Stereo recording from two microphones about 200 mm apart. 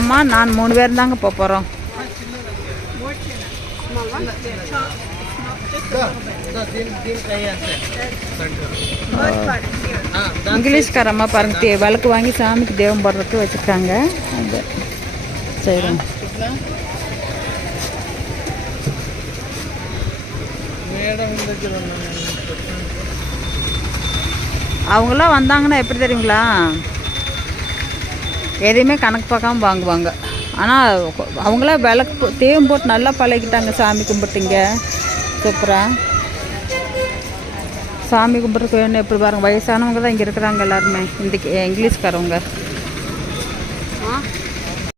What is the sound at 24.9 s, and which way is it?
Speech, 5° left (ahead or behind).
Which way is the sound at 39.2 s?
20° left (ahead or behind).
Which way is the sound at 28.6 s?
5° left (ahead or behind).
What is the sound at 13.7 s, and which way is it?
Speech, 5° left (ahead or behind).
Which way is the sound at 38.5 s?
40° left (ahead or behind).